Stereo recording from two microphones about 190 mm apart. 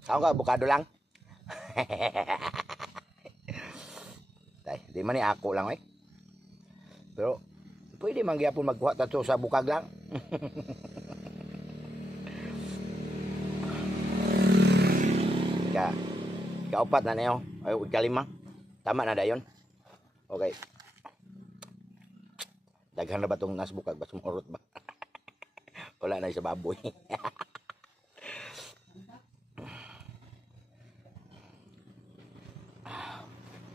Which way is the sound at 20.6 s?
10° right (ahead or behind).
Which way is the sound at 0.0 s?
Centre (ahead or behind).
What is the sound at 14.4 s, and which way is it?
Vehicle, 60° right (ahead or behind).